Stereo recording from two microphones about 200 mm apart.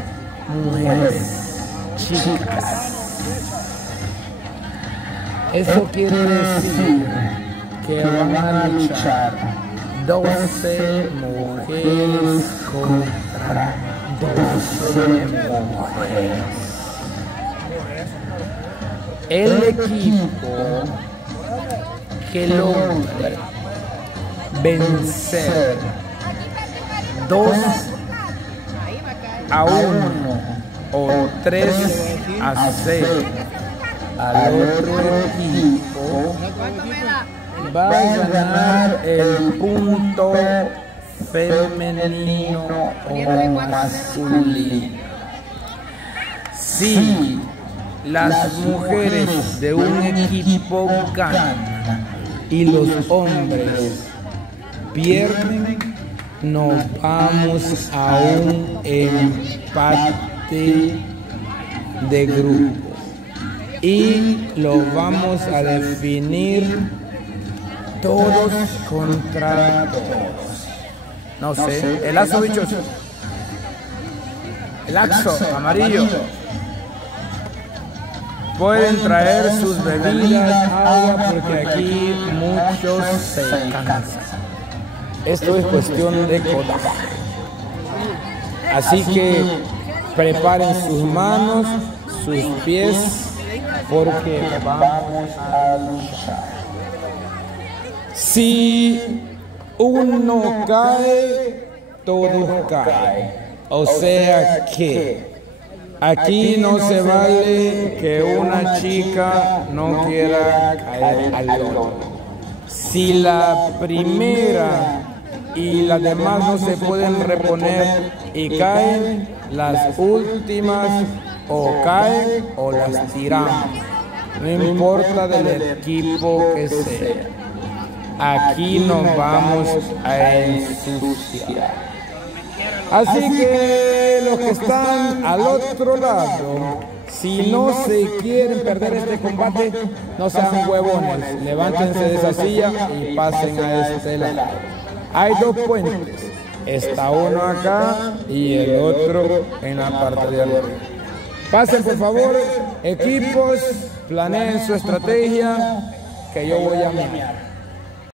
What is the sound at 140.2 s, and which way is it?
Mantra, 25° right (ahead or behind).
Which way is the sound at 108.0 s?
10° right (ahead or behind).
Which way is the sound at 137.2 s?
25° right (ahead or behind).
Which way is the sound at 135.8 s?
20° right (ahead or behind).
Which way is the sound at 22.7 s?
15° right (ahead or behind).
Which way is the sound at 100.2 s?
25° right (ahead or behind).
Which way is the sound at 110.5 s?
35° right (ahead or behind).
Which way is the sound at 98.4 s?
35° right (ahead or behind).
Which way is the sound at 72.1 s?
15° left (ahead or behind).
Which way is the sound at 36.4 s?
50° right (ahead or behind).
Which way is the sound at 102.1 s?
40° right (ahead or behind).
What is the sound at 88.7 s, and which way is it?
A man's voice, 25° right (ahead or behind).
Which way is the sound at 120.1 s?
20° right (ahead or behind).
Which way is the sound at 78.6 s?
5° left (ahead or behind).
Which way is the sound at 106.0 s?
35° right (ahead or behind).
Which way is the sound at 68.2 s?
40° right (ahead or behind).